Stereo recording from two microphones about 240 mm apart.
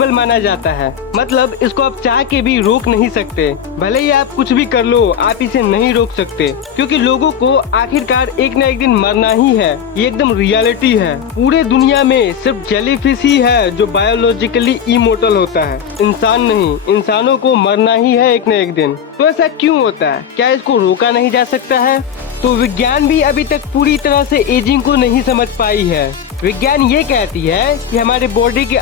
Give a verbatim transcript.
माना जाता है, मतलब इसको आप चाह के भी रोक नहीं सकते। भले ही आप कुछ भी कर लो, आप इसे नहीं रोक सकते, क्योंकि लोगों को आखिरकार एक न एक दिन मरना ही है। ये एकदम रियलिटी है। पूरे दुनिया में सिर्फ जेलीफिश ही है जो बायोलॉजिकली इमोर्टल होता है, इंसान नहीं। इंसानों को मरना ही है एक न एक दिन। तो ऐसा क्यों होता है? क्या इसको रोका नहीं जा सकता है? तो विज्ञान भी अभी तक पूरी तरह से एजिंग को नहीं समझ पाई है। विज्ञान ये कहती है कि हमारे बॉडी के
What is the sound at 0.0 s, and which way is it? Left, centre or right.
Speech, left.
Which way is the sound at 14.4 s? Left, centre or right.
Left.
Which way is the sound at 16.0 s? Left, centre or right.
Left.